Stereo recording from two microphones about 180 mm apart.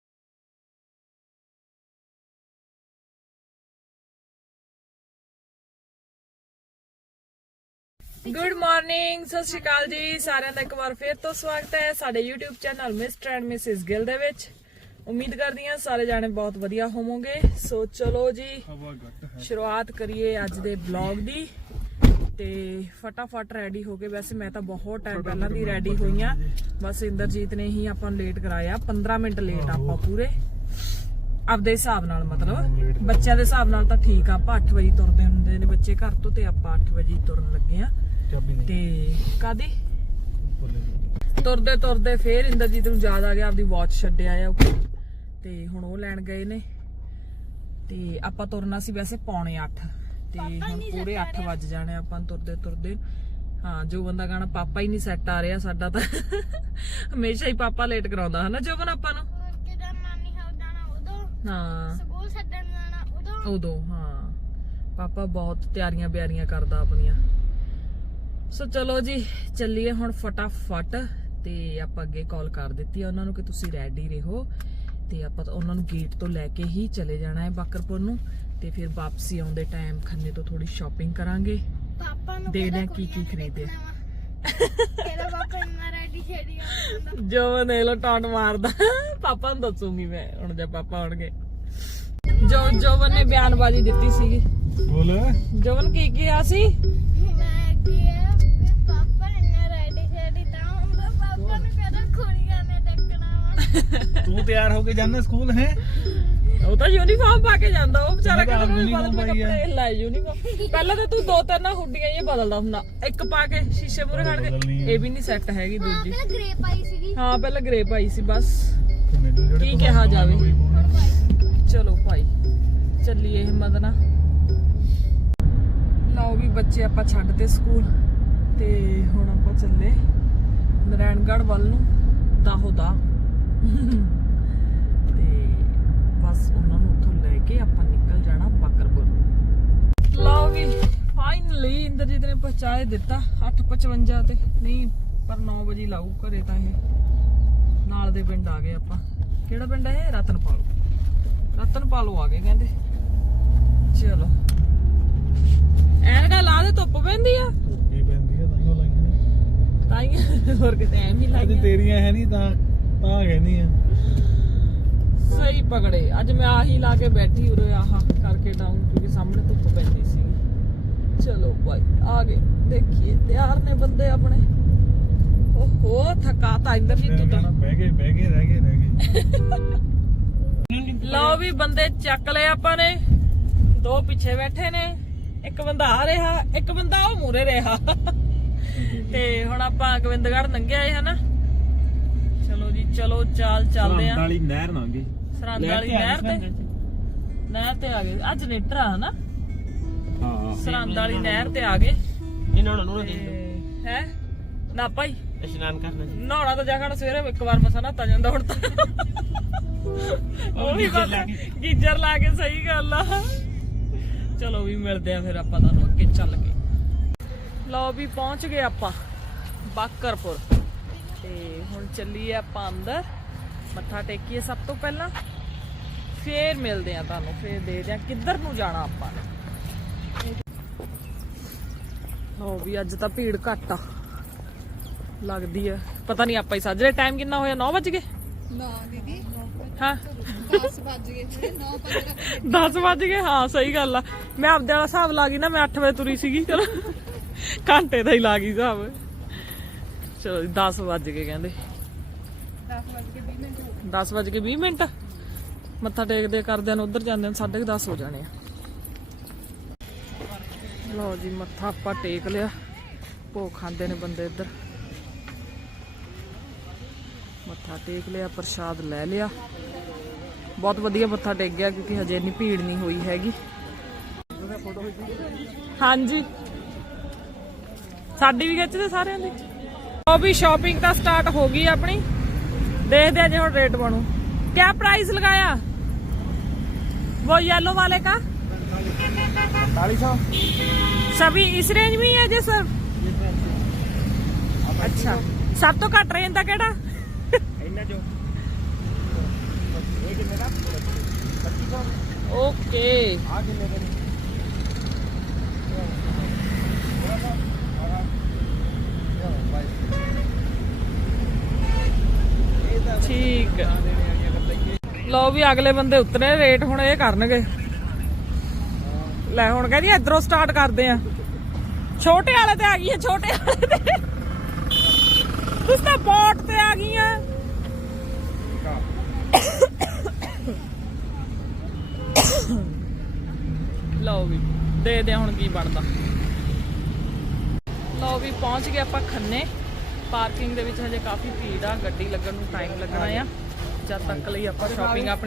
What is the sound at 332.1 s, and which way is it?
Cough, 15° right (ahead or behind).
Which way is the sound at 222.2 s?
5° right (ahead or behind).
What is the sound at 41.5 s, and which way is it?
Speech, 10° right (ahead or behind).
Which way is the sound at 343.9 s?
10° right (ahead or behind).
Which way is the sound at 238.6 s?
55° right (ahead or behind).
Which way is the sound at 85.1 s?
15° left (ahead or behind).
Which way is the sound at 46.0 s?
10° right (ahead or behind).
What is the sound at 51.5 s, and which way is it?
Speech, 15° right (ahead or behind).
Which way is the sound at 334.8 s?
5° right (ahead or behind).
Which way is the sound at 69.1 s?
10° right (ahead or behind).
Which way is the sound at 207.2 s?
Centre (ahead or behind).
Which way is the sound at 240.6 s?
50° right (ahead or behind).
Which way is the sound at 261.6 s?
5° right (ahead or behind).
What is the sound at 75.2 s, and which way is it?
Speech, 10° right (ahead or behind).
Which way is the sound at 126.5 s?
10° right (ahead or behind).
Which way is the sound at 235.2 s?
10° right (ahead or behind).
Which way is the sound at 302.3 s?
25° right (ahead or behind).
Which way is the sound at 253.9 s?
20° right (ahead or behind).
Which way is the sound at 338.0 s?
5° right (ahead or behind).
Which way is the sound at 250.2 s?
10° right (ahead or behind).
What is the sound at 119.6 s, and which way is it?
Speech, 15° right (ahead or behind).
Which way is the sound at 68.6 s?
10° right (ahead or behind).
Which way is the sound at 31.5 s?
10° right (ahead or behind).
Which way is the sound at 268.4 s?
15° right (ahead or behind).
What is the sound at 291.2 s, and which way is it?
Speech, 10° right (ahead or behind).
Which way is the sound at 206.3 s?
Centre (ahead or behind).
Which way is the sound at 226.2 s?
5° right (ahead or behind).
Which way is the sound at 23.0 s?
10° right (ahead or behind).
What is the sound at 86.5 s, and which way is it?
Speech, 25° right (ahead or behind).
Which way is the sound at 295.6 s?
20° right (ahead or behind).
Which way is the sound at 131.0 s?
10° right (ahead or behind).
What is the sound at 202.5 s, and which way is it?
Speech, 40° right (ahead or behind).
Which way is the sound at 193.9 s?
80° right.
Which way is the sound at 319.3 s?
10° right (ahead or behind).